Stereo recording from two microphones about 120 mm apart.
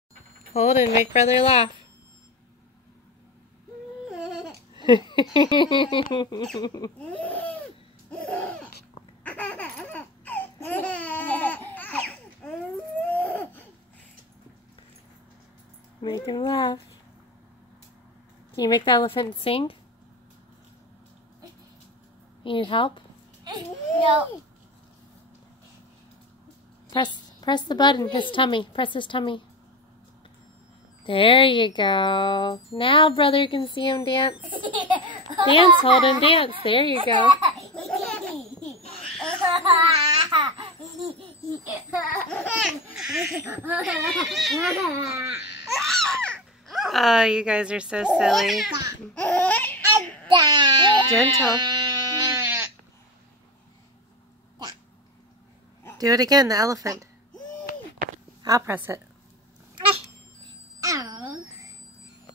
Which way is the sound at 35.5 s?
50° left (ahead or behind).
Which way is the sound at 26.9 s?
35° left (ahead or behind).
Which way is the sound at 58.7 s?
20° right (ahead or behind).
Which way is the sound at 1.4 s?
55° left (ahead or behind).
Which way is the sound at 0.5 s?
70° left (ahead or behind).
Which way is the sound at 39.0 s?
10° left (ahead or behind).